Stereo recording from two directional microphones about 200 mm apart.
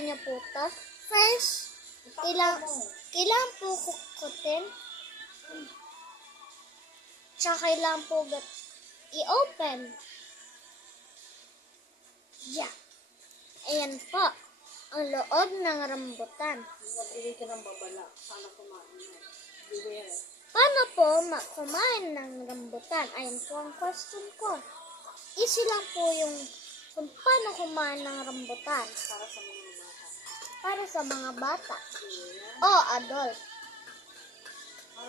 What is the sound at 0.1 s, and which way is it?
A child's voice, 15° left (ahead or behind).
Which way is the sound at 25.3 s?
15° left (ahead or behind).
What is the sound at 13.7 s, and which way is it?
Speech, 15° left (ahead or behind).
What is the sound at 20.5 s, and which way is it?
A child's voice, 15° left (ahead or behind).